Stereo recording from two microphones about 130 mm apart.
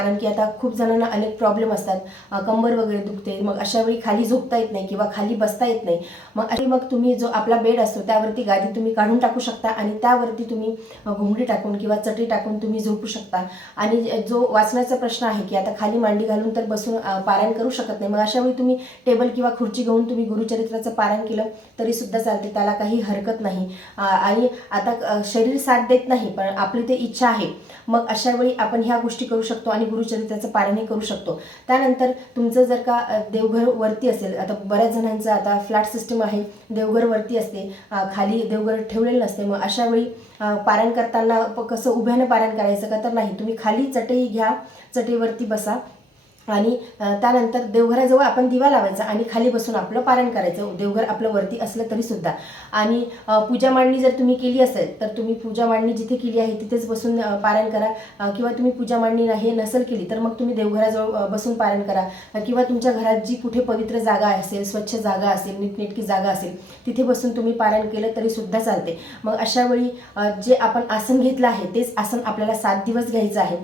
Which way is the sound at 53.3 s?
15° right (ahead or behind).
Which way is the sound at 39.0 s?
25° right (ahead or behind).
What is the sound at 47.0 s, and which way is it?
A woman's voice, 15° right (ahead or behind).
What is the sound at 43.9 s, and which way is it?
A woman's voice, 15° right (ahead or behind).